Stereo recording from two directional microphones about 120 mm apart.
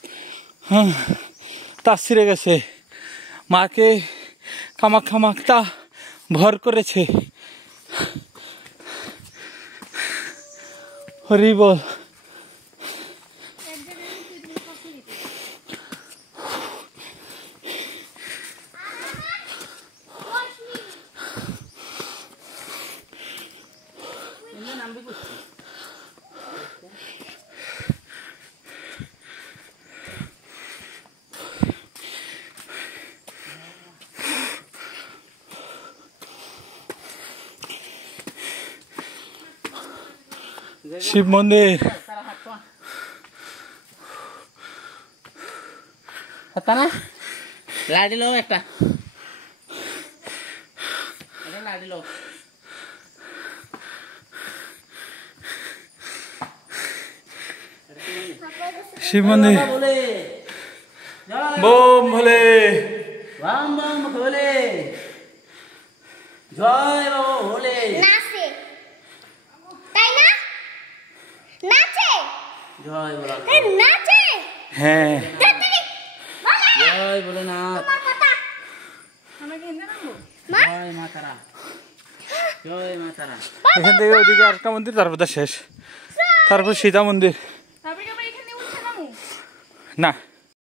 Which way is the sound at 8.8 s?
35° right (ahead or behind).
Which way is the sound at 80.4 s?
80° left.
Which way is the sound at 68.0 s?
90° right.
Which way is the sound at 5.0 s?
70° right (ahead or behind).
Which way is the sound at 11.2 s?
60° right (ahead or behind).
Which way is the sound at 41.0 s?
80° right.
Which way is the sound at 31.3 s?
40° right (ahead or behind).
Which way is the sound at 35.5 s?
60° right (ahead or behind).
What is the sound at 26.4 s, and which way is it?
Wheeze, 60° right (ahead or behind).